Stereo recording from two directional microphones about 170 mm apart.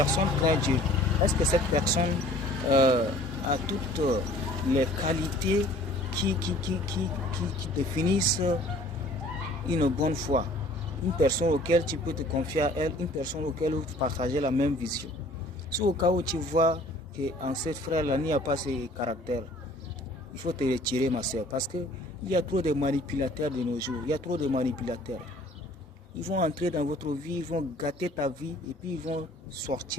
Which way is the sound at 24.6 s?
55° right (ahead or behind).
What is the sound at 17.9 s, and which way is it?
Speech, 55° right (ahead or behind).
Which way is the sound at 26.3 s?
55° right (ahead or behind).